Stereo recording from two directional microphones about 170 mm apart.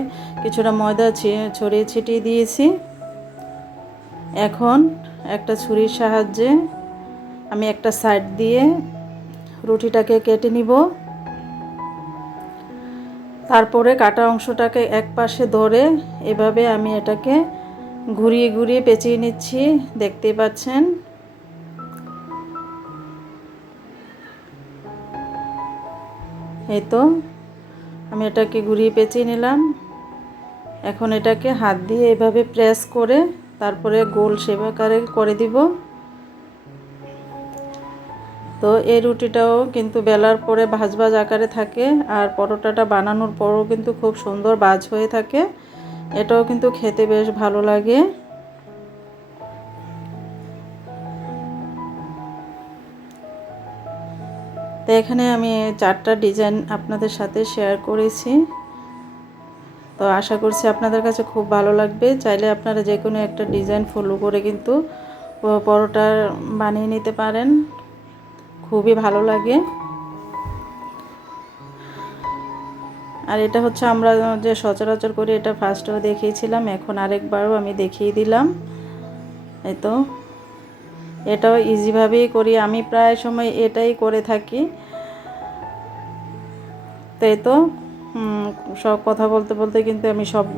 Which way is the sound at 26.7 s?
Centre (ahead or behind).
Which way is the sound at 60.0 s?
5° right (ahead or behind).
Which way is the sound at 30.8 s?
5° right (ahead or behind).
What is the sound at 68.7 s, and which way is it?
Speech, 5° right (ahead or behind).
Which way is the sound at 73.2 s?
5° right (ahead or behind).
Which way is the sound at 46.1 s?
5° right (ahead or behind).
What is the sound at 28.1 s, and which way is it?
A woman's voice, 5° right (ahead or behind).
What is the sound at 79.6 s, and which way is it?
Speech, centre (ahead or behind).